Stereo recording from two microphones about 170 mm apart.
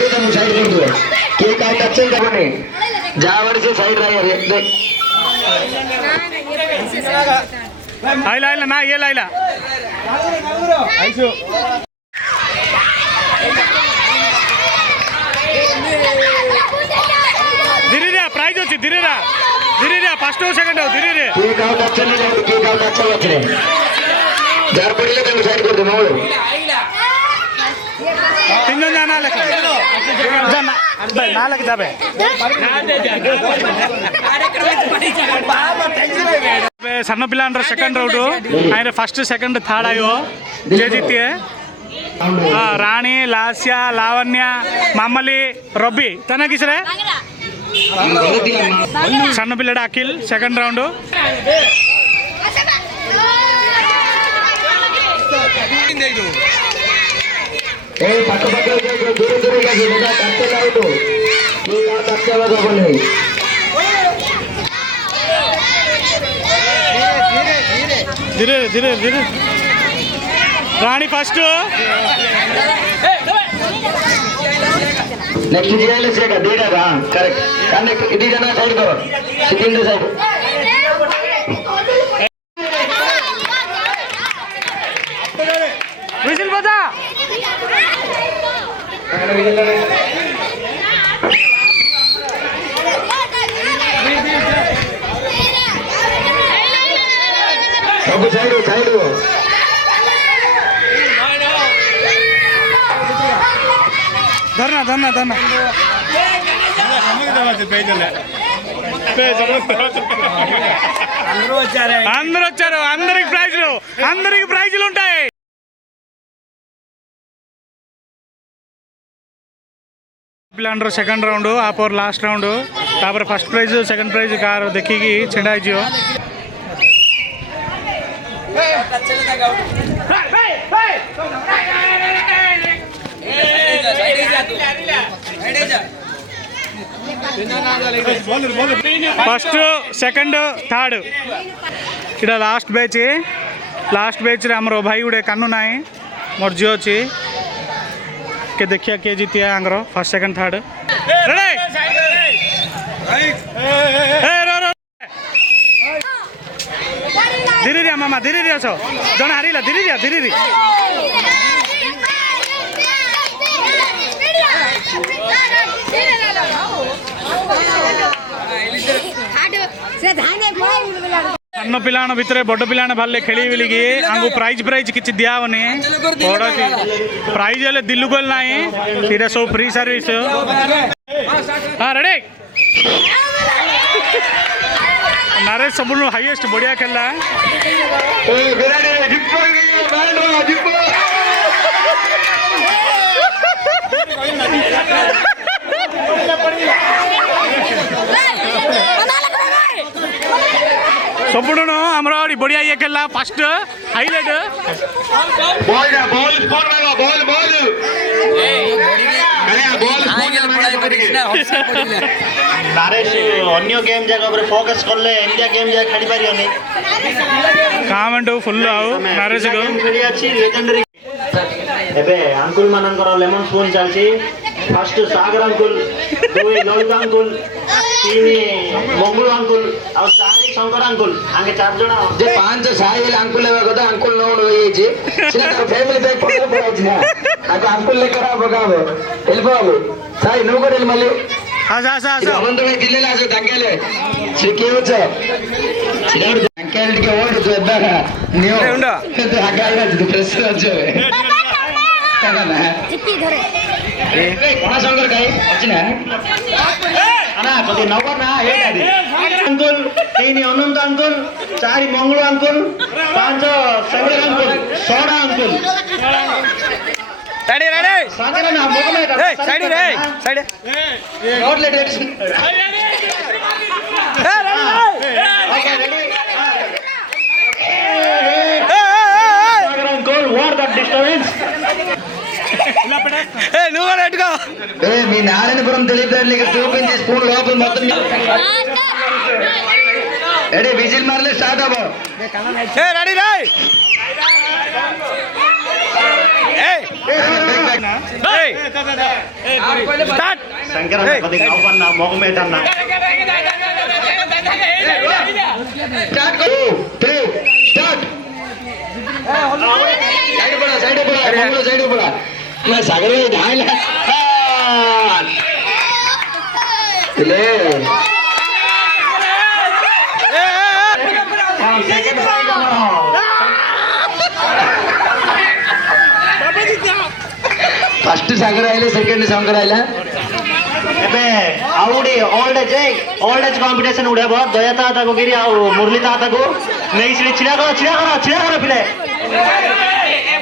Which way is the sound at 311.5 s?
25° left (ahead or behind).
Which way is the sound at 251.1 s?
35° left (ahead or behind).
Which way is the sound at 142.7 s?
20° left (ahead or behind).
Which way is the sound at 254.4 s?
25° left (ahead or behind).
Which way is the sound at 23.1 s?
35° right (ahead or behind).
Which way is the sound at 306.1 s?
20° left (ahead or behind).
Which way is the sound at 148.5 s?
15° left (ahead or behind).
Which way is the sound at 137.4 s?
30° left (ahead or behind).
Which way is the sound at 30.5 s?
30° left (ahead or behind).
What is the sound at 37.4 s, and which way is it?
Speech, centre (ahead or behind).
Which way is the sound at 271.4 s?
20° left (ahead or behind).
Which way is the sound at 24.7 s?
65° right (ahead or behind).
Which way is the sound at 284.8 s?
20° left (ahead or behind).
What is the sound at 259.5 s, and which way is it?
A man's voice, 25° left (ahead or behind).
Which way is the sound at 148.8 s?
30° left (ahead or behind).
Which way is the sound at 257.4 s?
25° left (ahead or behind).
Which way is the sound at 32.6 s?
65° left (ahead or behind).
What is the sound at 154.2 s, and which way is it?
Yodeling, 5° left (ahead or behind).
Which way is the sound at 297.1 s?
20° left (ahead or behind).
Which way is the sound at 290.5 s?
15° left (ahead or behind).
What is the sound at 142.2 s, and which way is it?
A man's voice, 5° left (ahead or behind).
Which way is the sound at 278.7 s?
Centre (ahead or behind).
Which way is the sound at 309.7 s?
55° left (ahead or behind).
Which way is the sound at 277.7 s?
20° left (ahead or behind).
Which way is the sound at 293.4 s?
15° left (ahead or behind).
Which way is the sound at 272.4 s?
35° right (ahead or behind).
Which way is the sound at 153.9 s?
20° left (ahead or behind).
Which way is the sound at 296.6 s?
Centre (ahead or behind).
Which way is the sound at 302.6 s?
90° left.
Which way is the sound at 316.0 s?
50° left (ahead or behind).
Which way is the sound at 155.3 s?
35° right (ahead or behind).